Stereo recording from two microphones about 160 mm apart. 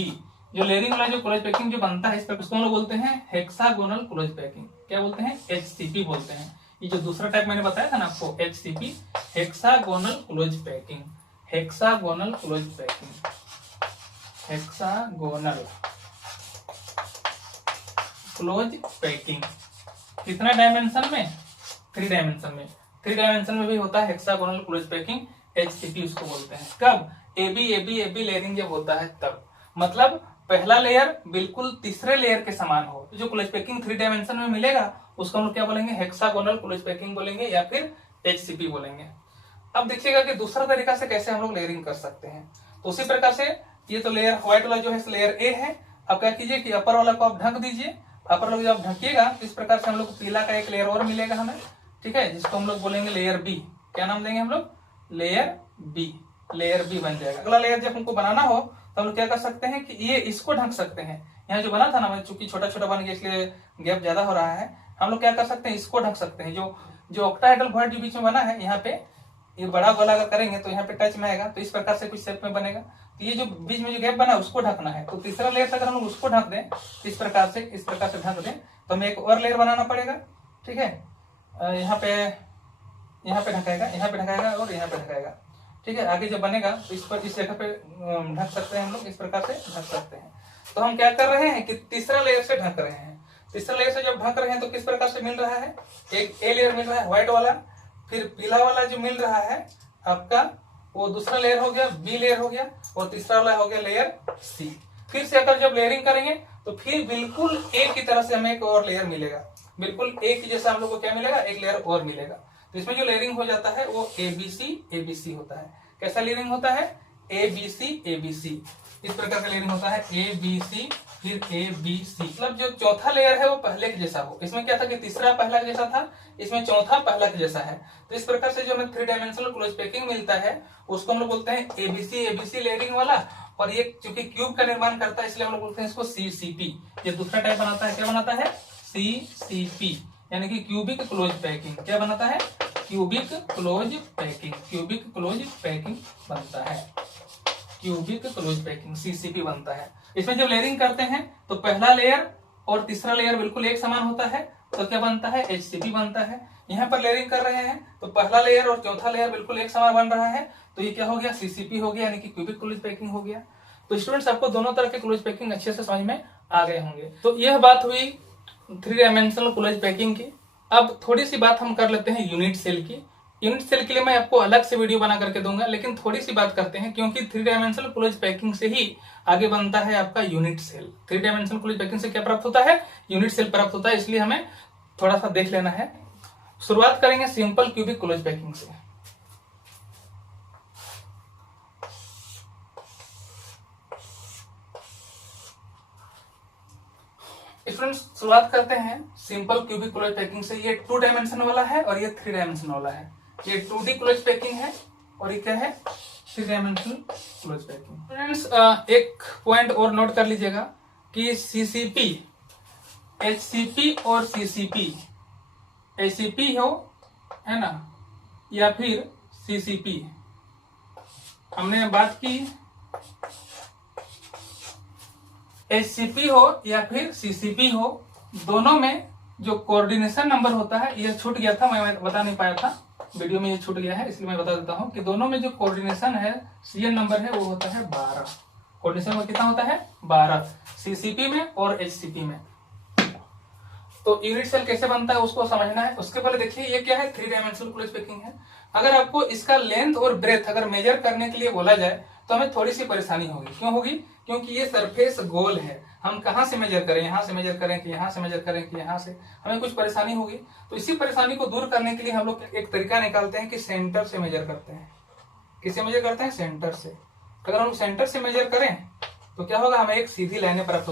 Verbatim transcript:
जो लेयरिंग वाला जो क्लोज पैकिंग जो बनता है, इस पर किसको हम लोग बोलते हैं, हेक्सागोनल क्लोज पैकिंग। क्या बोलते हैं, एच सी पी बोलते हैं। ये जो दूसरा टाइप मैंने बताया था ना आपको, H C P, hexagonal close packing, hexagonal close packing, hexagonal close packing. कितना डायमेंशन में, थ्री डायमेंशन में। थ्री डायमेंशन में भी होता है hexagonal close packing, H C P उसको बोलते हैं। कब, A B A B A B layering जब होता है तब, मतलब पहला लेयर बिल्कुल तीसरे लेयर के समान हो। जो क्लोज पैकिंग थ्री डायमेंशन में मिलेगा उसको हम लोग क्या बोलेंगे, हेक्सागोनल क्लोज पैकिंग बोलेंगे या फिर एच सी पी बोलेंगे। अब देखिएगा कि दूसरा तरीका से कैसे हम लोग लेयरिंग कर सकते हैं। तो उसी प्रकार से ये तो लेयर व्हाइट वाला जो है लेयर ए है। अब क्या कीजिए कि अपर वाला को आप ढक दीजिए। अपर वाला जब ढकिएगा तो इस प्रकार से हम लोग पीला का एक लेयर और मिलेगा हमें, ठीक है, जिसको हम लोग बोलेंगे लेयर बी। क्या नाम देंगे हम लोग, लेयर बी, लेयर बी बन जाएगा। अगला लेयर जब हमको बनाना हो तो हम लोग क्या कर सकते हैं कि ये इसको ढक सकते हैं। यहाँ जो बना था ना, चूंकि छोटा छोटा बन गया इसलिए गैप ज्यादा हो रहा है, हम लोग क्या कर सकते हैं, इसको ढक सकते हैं। जो जो ऑक्टाहेड्रल वॉइड जो बीच में बना है, यहाँ पे ये बड़ा गोला अगर करेंगे तो यहाँ पे टच में आएगा, तो इस प्रकार से कुछ शेप में बनेगा। तो ये जो बीच में जो गैप बना है उसको ढकना है। तो तीसरा लेयर से अगर हम उसको ढक दें, इस प्रकार से इस प्रकार से ढक दें, तो हमें एक और लेयर बनाना पड़ेगा, ठीक है। यहाँ पे यहाँ पे ढकाएगा, यहाँ पे ढकाएगा और यहाँ पे ढकाएगा, ठीक है। आगे जब बनेगा तो इस पर इस जगह पे ढक सकते हैं हम लोग, इस प्रकार से ढक सकते हैं। तो हम क्या कर रहे हैं कि तीसरा लेयर से ढक रहे हैं। तीसरा लेयर से जब ढक रहे हैं तो किस प्रकार से मिल रहा है, एक ए लेयर मिल रहा है व्हाइट वाला, फिर पीला वाला जो मिल रहा है आपका वो दूसरा लेयर हो गया, बी लेयर हो गया, और तीसरा वाला हो गया लेयर सी। फिर से अगर जब लेयरिंग करेंगे तो फिर बिल्कुल ए की तरह से हमें एक और लेयर मिलेगा, बिल्कुल ए की जैसा हम लोग को क्या मिलेगा, एक लेयर और मिलेगा। तो इसमें जो लेयरिंग हो जाता है वो A B C A B C होता है। कैसा लेयरिंग होता है, A B C A B C, इस प्रकार का लेयरिंग होता है, ए बी सी फिर ए बी सी। मतलब जो चौथा लेयर है वो पहले के जैसा हो। इसमें क्या था कि तीसरा पहला के जैसा था, इसमें चौथा पहला के जैसा है। तो इस प्रकार से जो हमें थ्री डायमेंशनल क्लोज पैकिंग मिलता है उसको हम लोग बोलते हैं एबीसी एबीसी लेयरिंग वाला। और ये चूंकि क्यूब का निर्माण करता है इसलिए हम लोग बोलते हैं इसको सी सी पी। ये दूसरा टाइप बनाता है, क्या बनाता है, सी सी पी, यानी कि क्यूबिक क्लोज पैकिंग। क्या बनाता है, cubic close packing, cubic close packing बनता है, क्यूबिक क्लोज पैकिंग सी सी पी बनता है। इसमें जब लेयरिंग करते हैं तो पहला लेयर और तीसरा लेयर बिल्कुल एक समान होता है, तो क्या बनता है, एच सी पी बनता है। यहाँ पर लेयरिंग कर रहे हैं तो पहला लेयर और चौथा लेयर बिल्कुल एक समान बन रहा है, तो ये क्या हो गया, सी सी पी हो गया, यानी कि क्यूबिक क्लोज पैकिंग हो गया। तो स्टूडेंट्स आपको दोनों तरह के क्लोज पैकिंग अच्छे से समझ में आ गए होंगे। तो यह बात हुई थ्री डायमेंशनल क्लोज पैकिंग की। अब थोड़ी सी बात हम कर लेते हैं यूनिट सेल की। यूनिट सेल के लिए मैं आपको अलग से वीडियो बना करके दूंगा, लेकिन थोड़ी सी बात करते हैं क्योंकि थ्री डायमेंशनल क्लोज पैकिंग से ही आगे बनता है आपका unit cell. Three dimensional close packing से क्या प्राप्त होता है, यूनिट सेल प्राप्त होता है, इसलिए हमें थोड़ा सा देख लेना है। शुरुआत करेंगे सिंपल क्यूबिक क्लोज पैकिंग से। स्टूडेंट्स शुरुआत करते हैं सिंपल क्यूबिक क्लोज पैकिंग से। ये टू डायमेंशन वाला है और ये थ्री डायमेंशन वाला है। ये टू डी क्लोज पैकिंग है और ये क्या है, three dimensional close packing. Students एक पॉइंट और नोट कर लीजिएगा कि सीसीपी, एचसीपी और सीसीपी, एचसीपी हो है ना या फिर सीसीपी, हमने बात की एचसीपी हो या फिर सीसीपी हो, दोनों में जो कोऑर्डिनेशन नंबर होता है, ये छूट गया था, मैं बता नहीं पाया था वीडियो में, ये छूट गया है इसलिए मैं बता देता हूं कि दोनों में जो कोऑर्डिनेशन है, सीएन नंबर है वो होता है बारह। कोऑर्डिनेशन नंबर कितना होता है, बारह, सीसीपी में और एचसीपी में। तो यूनिट सेल कैसे बनता है उसको समझना है। उसके पहले देखिए ये क्या है, थ्री डायमेंशनल क्लोज पैकिंग है। अगर आपको इसका लेंथ और ब्रेथ अगर मेजर करने के लिए बोला जाए तो हमें थोड़ी सी परेशानी होगी। क्यों होगी, क्योंकि ये सरफेस गोल है, हम कहां से मेजर करें, यहां से मेजर करें कि यहां से मेजर करें कि यहां से, हमें कुछ परेशानी होगी। तो इसी परेशानी को दूर करने के लिए हम लोग एक तरीका निकालते हैं कि सेंटर से मेजर करते हैं। किससे मेजर करते हैं, सेंटर से। अगर हम सेंटर से मेजर करें तो क्या होगा, हमें एक सीधी लाइनें प्राप्त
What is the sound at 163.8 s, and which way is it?
Speech, 5° left (ahead or behind).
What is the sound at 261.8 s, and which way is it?
Speech, 15° left (ahead or behind).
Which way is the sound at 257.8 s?
15° left (ahead or behind).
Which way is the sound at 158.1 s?
20° left (ahead or behind).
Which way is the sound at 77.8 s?
Centre (ahead or behind).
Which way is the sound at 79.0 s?
15° left (ahead or behind).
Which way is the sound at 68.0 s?
10° left (ahead or behind).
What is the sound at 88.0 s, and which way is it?
Speech, 15° left (ahead or behind).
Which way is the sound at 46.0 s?
15° left (ahead or behind).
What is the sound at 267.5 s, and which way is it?
Speech, 20° left (ahead or behind).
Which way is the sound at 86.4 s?
Centre (ahead or behind).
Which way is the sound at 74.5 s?
Centre (ahead or behind).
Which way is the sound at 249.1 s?
20° left (ahead or behind).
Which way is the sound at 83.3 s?
10° left (ahead or behind).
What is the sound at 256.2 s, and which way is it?
Speech, 20° left (ahead or behind).